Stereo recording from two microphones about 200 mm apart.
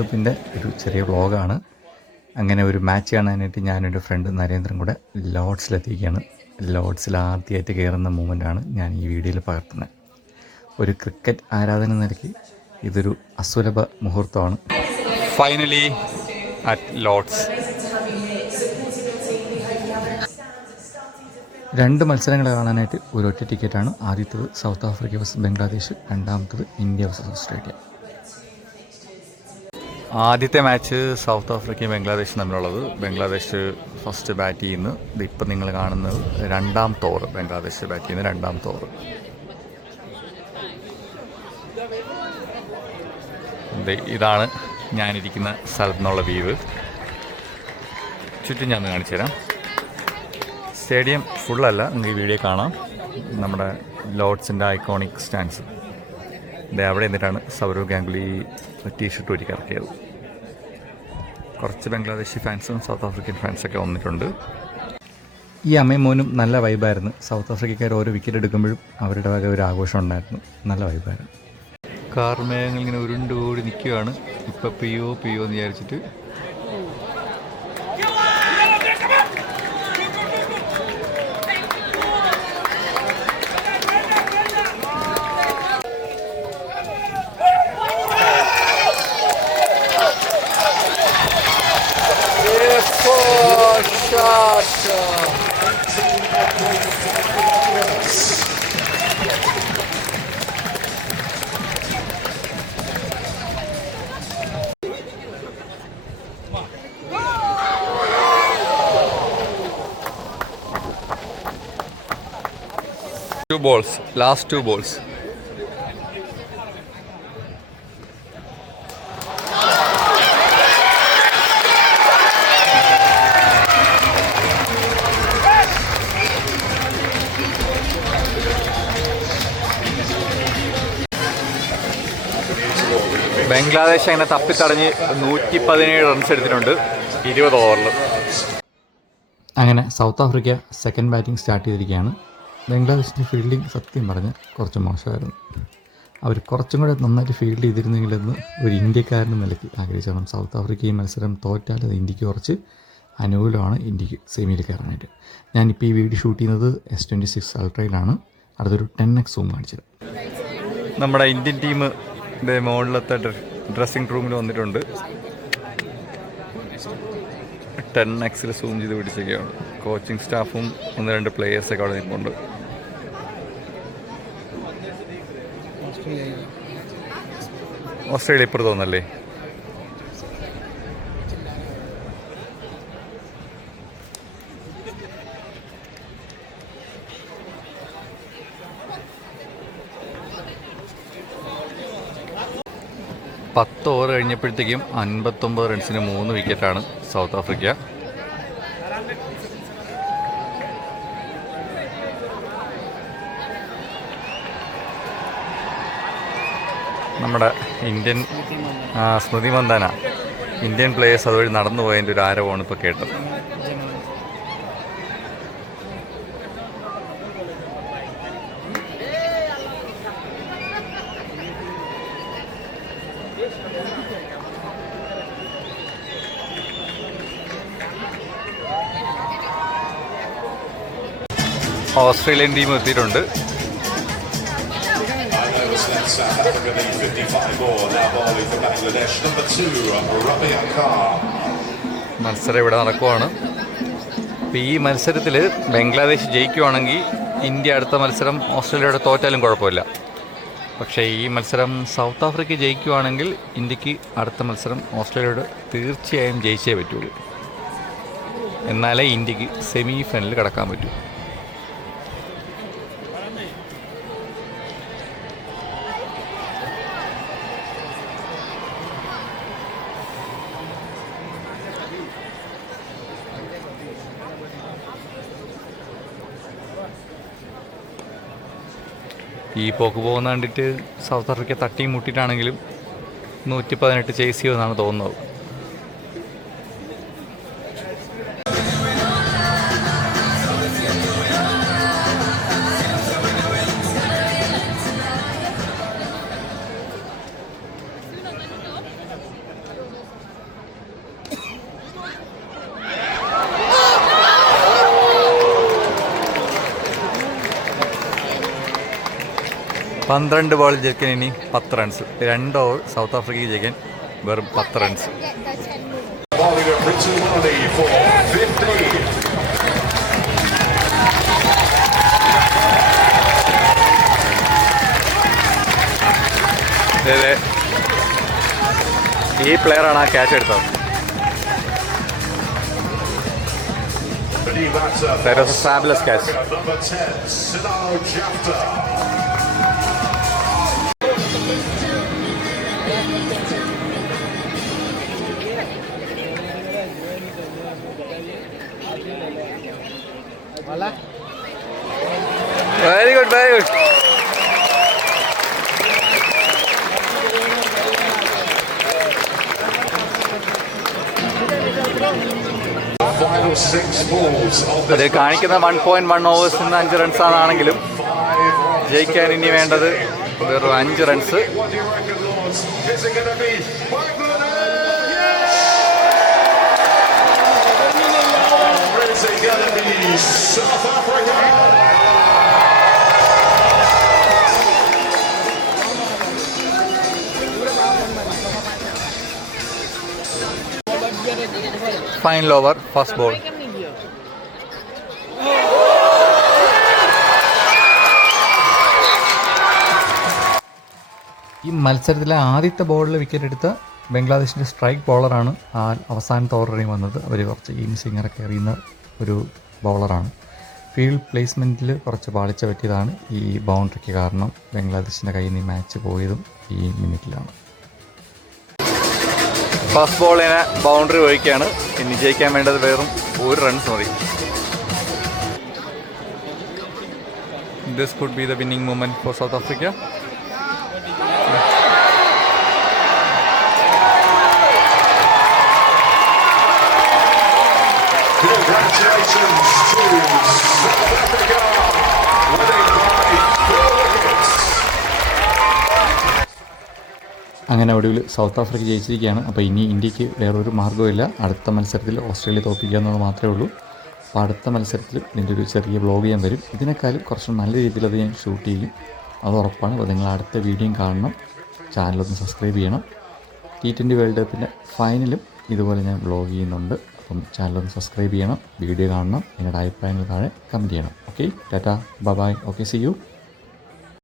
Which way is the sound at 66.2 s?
15° left (ahead or behind).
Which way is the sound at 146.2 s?
15° left (ahead or behind).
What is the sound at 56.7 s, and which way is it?
Speech, 15° right (ahead or behind).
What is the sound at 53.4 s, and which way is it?
Speech, 15° right (ahead or behind).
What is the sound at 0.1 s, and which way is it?
Speech, 15° left (ahead or behind).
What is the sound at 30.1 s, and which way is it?
Speech, 10° right (ahead or behind).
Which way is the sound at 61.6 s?
10° right (ahead or behind).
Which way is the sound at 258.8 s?
5° left (ahead or behind).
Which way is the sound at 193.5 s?
5° right (ahead or behind).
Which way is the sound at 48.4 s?
10° right (ahead or behind).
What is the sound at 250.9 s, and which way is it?
A man's voice, centre (ahead or behind).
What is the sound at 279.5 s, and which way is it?
Speech, centre (ahead or behind).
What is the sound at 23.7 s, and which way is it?
Speech, 20° left (ahead or behind).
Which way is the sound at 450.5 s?
25° left (ahead or behind).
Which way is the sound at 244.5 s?
5° left (ahead or behind).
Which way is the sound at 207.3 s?
5° right (ahead or behind).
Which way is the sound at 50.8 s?
10° right (ahead or behind).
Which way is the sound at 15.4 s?
Centre (ahead or behind).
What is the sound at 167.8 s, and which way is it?
A child's voice, centre (ahead or behind).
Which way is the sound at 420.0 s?
10° right (ahead or behind).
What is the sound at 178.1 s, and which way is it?
A child's voice, 15° right (ahead or behind).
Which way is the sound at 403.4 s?
15° left (ahead or behind).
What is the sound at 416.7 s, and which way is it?
Speech, 25° left (ahead or behind).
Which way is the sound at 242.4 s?
5° left (ahead or behind).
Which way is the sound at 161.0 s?
5° right (ahead or behind).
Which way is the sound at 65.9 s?
5° left (ahead or behind).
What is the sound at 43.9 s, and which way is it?
A man's voice, 5° right (ahead or behind).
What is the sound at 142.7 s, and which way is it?
Speech, 25° left (ahead or behind).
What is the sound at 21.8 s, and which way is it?
Speech, 25° left (ahead or behind).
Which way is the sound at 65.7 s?
20° left (ahead or behind).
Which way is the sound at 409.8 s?
15° left (ahead or behind).